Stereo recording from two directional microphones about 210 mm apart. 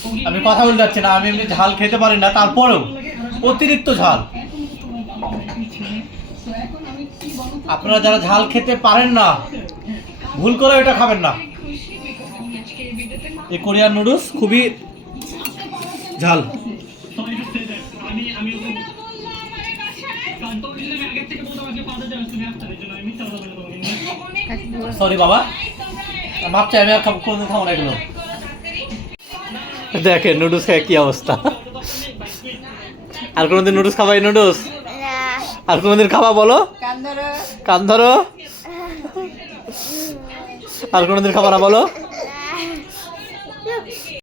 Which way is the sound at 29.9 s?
5° right (ahead or behind).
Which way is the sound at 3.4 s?
20° right (ahead or behind).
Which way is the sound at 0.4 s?
20° right (ahead or behind).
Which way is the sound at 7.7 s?
25° right (ahead or behind).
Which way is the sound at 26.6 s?
25° right (ahead or behind).